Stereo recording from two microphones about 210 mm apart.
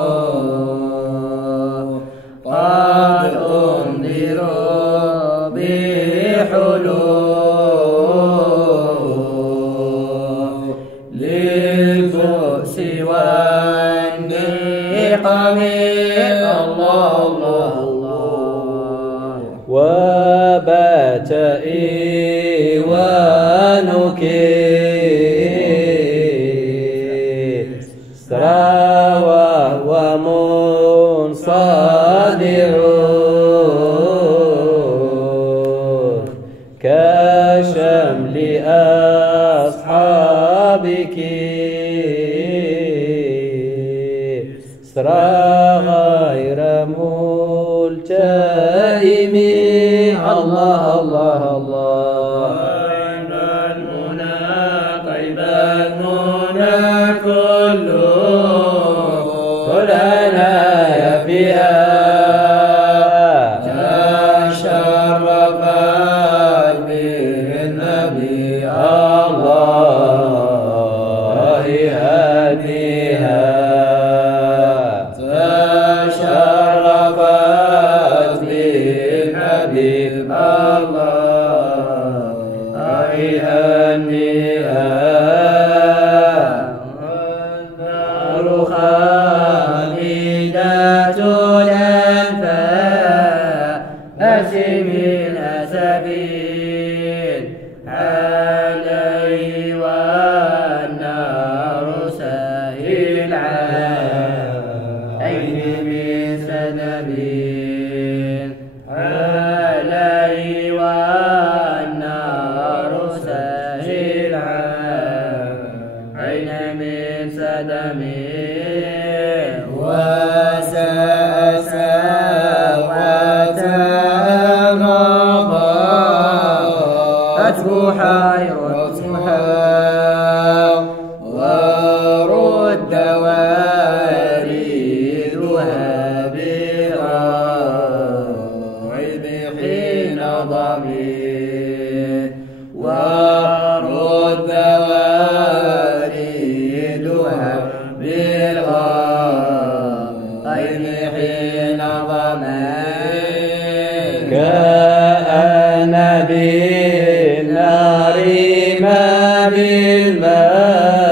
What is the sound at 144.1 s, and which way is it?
Mantra, 25° left (ahead or behind).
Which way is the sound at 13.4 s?
30° left (ahead or behind).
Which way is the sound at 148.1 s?
25° left (ahead or behind).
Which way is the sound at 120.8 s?
30° left (ahead or behind).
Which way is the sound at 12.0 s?
30° left (ahead or behind).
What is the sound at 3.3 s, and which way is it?
Mantra, 30° left (ahead or behind).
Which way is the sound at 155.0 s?
Centre (ahead or behind).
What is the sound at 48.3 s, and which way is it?
Mantra, 30° right (ahead or behind).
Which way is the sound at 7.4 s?
30° left (ahead or behind).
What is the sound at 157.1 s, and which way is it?
Mantra, centre (ahead or behind).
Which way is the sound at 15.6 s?
Centre (ahead or behind).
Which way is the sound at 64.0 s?
30° left (ahead or behind).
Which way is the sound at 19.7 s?
Centre (ahead or behind).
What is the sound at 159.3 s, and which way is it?
Mantra, 25° right (ahead or behind).